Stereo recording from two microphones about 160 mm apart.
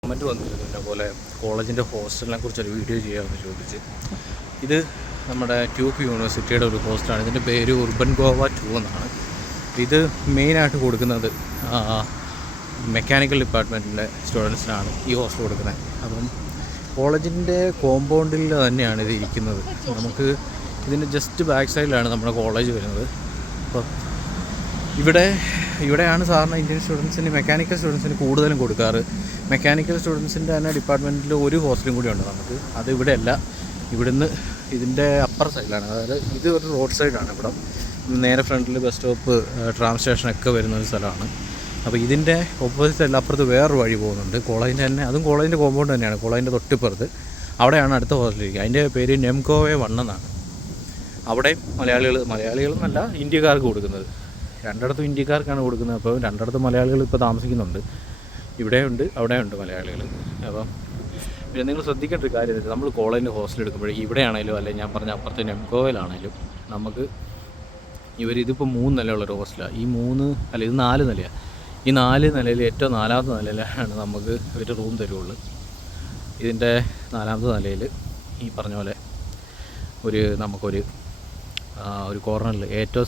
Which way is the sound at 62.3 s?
20° right (ahead or behind).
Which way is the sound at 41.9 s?
5° right (ahead or behind).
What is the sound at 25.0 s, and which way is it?
Speech, 5° right (ahead or behind).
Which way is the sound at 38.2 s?
25° right (ahead or behind).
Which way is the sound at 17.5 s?
15° right (ahead or behind).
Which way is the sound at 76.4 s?
Centre (ahead or behind).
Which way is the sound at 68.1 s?
5° right (ahead or behind).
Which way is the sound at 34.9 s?
15° right (ahead or behind).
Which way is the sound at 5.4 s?
10° right (ahead or behind).